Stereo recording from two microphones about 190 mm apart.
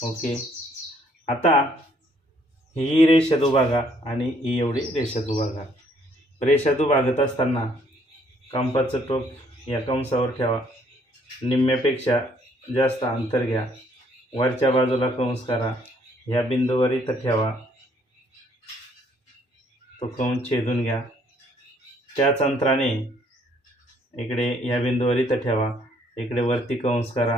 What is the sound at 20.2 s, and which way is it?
Speech, 35° left (ahead or behind).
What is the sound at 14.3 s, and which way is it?
Speech, 30° left (ahead or behind).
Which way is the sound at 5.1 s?
40° left (ahead or behind).